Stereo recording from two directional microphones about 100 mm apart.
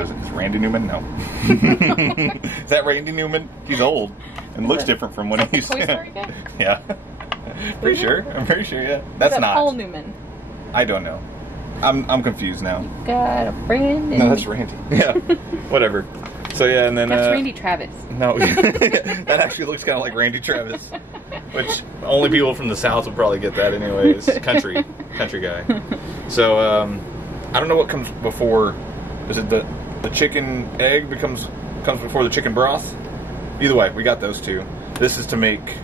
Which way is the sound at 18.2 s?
20° right (ahead or behind).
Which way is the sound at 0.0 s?
20° right (ahead or behind).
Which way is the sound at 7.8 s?
20° right (ahead or behind).